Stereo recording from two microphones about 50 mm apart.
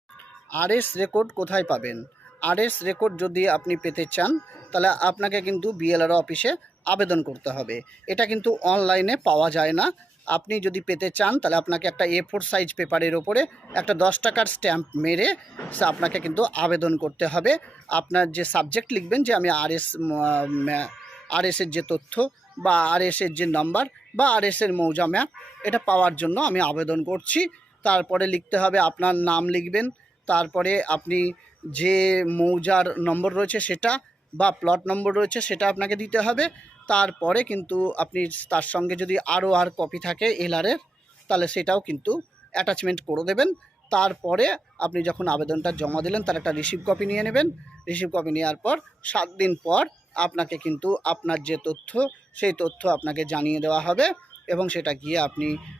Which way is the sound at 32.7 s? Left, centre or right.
Left.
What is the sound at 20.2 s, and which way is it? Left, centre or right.
Speech, left.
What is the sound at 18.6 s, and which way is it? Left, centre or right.
Speech, left.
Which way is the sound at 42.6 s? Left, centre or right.
Centre.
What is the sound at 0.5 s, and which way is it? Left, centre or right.
Speech, left.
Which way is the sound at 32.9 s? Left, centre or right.
Left.